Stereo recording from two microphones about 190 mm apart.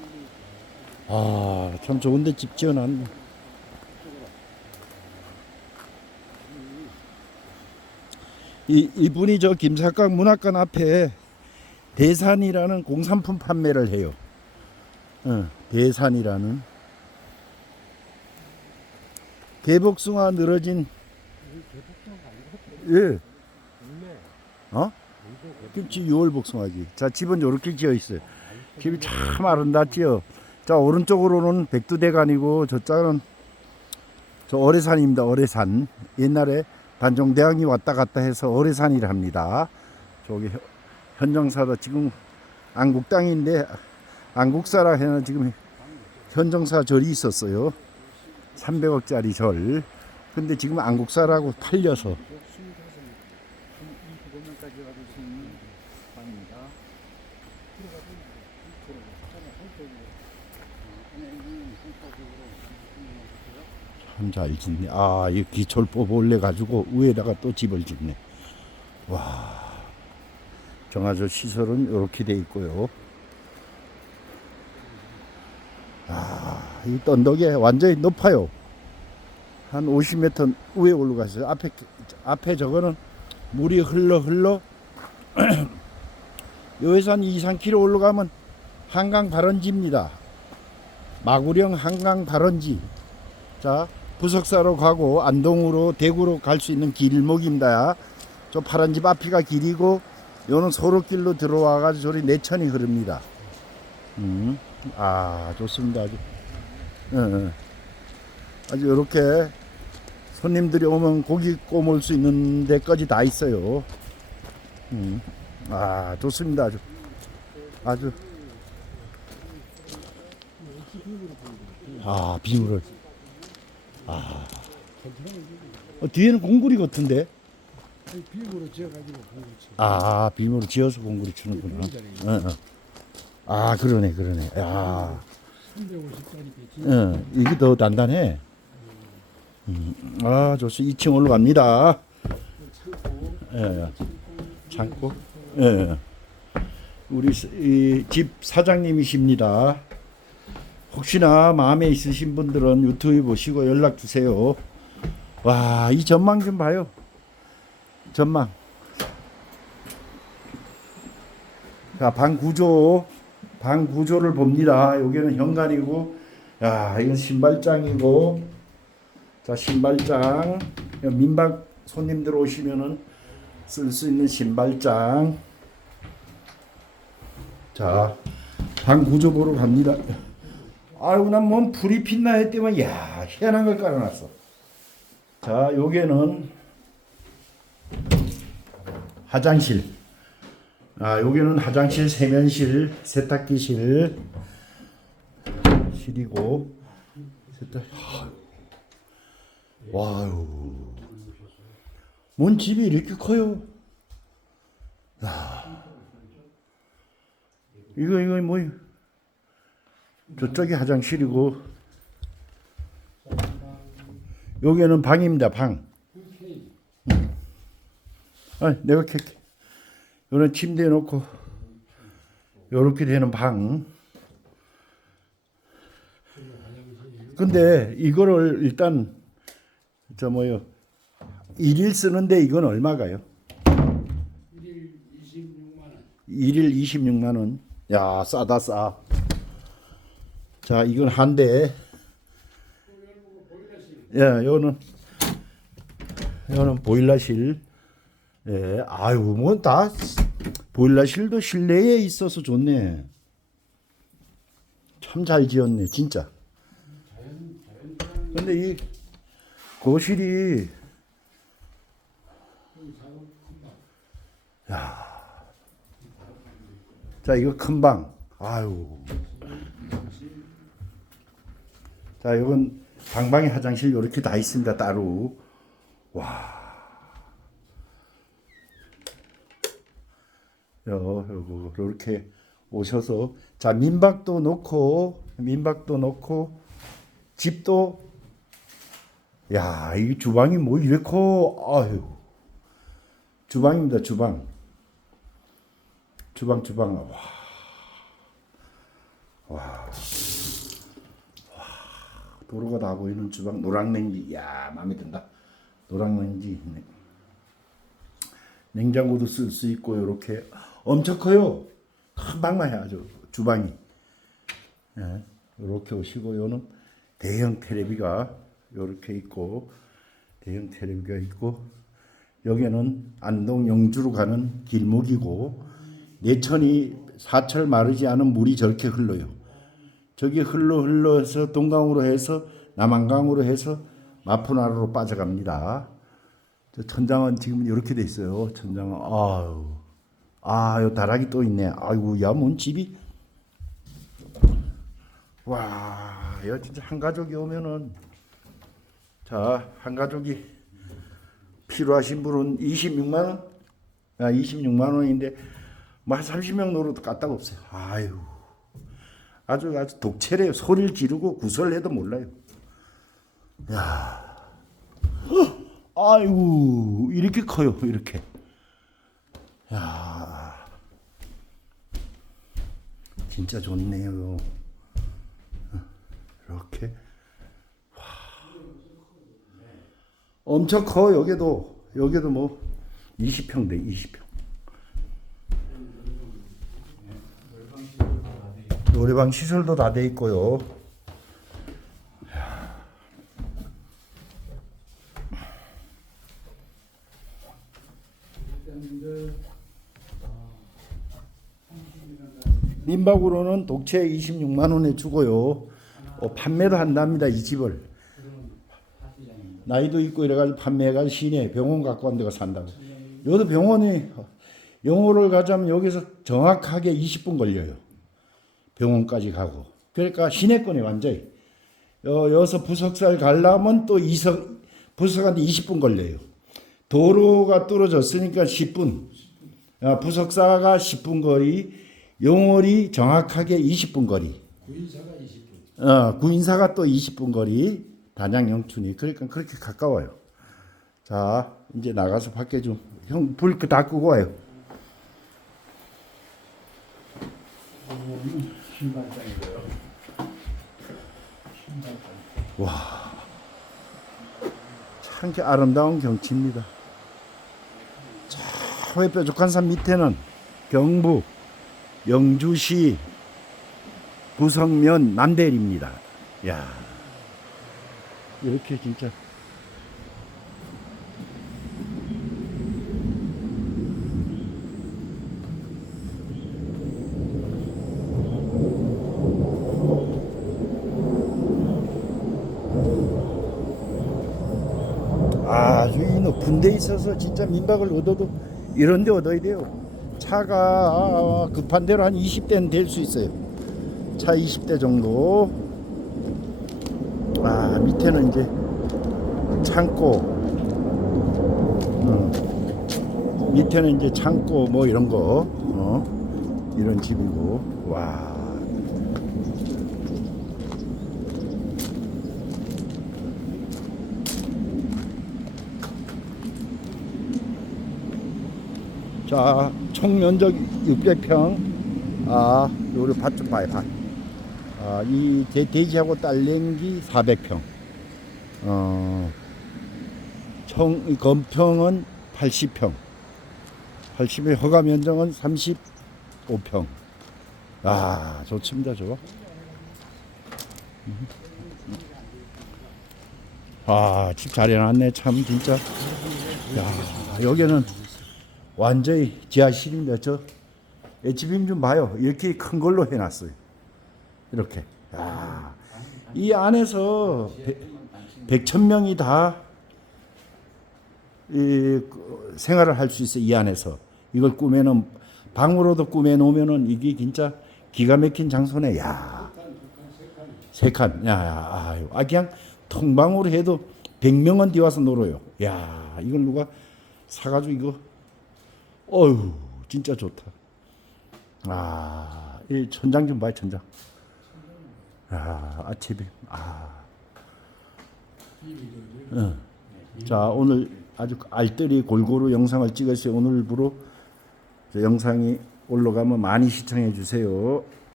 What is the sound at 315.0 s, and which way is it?
Speech, 15° left (ahead or behind).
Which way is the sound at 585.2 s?
15° left (ahead or behind).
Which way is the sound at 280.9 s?
10° left (ahead or behind).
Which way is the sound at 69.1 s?
25° left (ahead or behind).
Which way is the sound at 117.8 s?
20° left (ahead or behind).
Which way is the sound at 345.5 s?
20° left (ahead or behind).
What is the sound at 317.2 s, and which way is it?
A man's voice, 15° left (ahead or behind).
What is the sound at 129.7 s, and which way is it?
Speech, 30° left (ahead or behind).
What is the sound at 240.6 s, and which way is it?
Speech, 35° left (ahead or behind).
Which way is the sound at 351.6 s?
15° left (ahead or behind).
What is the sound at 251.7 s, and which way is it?
Speech, 25° left (ahead or behind).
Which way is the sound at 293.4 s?
20° left (ahead or behind).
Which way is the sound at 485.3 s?
15° left (ahead or behind).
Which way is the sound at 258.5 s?
15° left (ahead or behind).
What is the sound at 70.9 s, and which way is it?
Speech, 10° left (ahead or behind).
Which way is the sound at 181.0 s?
10° right (ahead or behind).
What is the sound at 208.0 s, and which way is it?
A man's voice, 10° left (ahead or behind).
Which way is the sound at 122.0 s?
30° left (ahead or behind).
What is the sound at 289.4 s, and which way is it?
Speech, 20° left (ahead or behind).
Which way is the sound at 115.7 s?
20° left (ahead or behind).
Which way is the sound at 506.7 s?
20° left (ahead or behind).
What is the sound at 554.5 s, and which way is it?
Speech, 20° left (ahead or behind).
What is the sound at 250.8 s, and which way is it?
Speech, 5° left (ahead or behind).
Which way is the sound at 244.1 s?
10° left (ahead or behind).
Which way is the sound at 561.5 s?
20° left (ahead or behind).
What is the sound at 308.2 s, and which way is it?
Speech, 10° left (ahead or behind).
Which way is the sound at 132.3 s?
25° left (ahead or behind).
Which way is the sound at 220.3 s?
5° right (ahead or behind).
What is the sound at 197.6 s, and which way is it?
Speech, 25° left (ahead or behind).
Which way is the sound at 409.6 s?
30° left (ahead or behind).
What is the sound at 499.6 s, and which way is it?
Speech, 20° left (ahead or behind).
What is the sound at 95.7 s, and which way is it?
A man's voice, 35° left (ahead or behind).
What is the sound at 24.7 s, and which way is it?
Speech, 20° left (ahead or behind).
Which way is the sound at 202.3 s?
25° left (ahead or behind).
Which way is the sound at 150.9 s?
45° left (ahead or behind).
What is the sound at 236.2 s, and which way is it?
A man's voice, 15° right (ahead or behind).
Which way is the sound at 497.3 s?
20° left (ahead or behind).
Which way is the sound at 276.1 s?
10° left (ahead or behind).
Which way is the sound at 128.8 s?
10° right (ahead or behind).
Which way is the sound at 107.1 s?
20° left (ahead or behind).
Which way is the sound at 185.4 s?
5° right (ahead or behind).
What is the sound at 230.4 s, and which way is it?
Speech, 30° right (ahead or behind).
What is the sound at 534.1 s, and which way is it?
A man's voice, 40° left (ahead or behind).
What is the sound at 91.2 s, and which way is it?
A man's voice, 30° left (ahead or behind).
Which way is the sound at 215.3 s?
Centre (ahead or behind).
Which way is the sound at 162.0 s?
20° left (ahead or behind).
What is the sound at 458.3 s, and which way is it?
Speech, 20° left (ahead or behind).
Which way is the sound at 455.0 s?
20° left (ahead or behind).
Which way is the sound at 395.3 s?
10° right (ahead or behind).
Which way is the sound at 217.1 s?
20° right (ahead or behind).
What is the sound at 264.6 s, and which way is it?
Sigh, 15° left (ahead or behind).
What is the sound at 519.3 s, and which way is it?
A man's voice, 30° left (ahead or behind).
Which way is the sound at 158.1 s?
20° left (ahead or behind).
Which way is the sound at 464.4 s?
10° left (ahead or behind).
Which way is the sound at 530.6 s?
35° left (ahead or behind).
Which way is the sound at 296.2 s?
25° left (ahead or behind).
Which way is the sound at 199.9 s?
20° left (ahead or behind).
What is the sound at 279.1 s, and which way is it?
Tick-tock, 50° left (ahead or behind).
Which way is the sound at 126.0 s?
40° left (ahead or behind).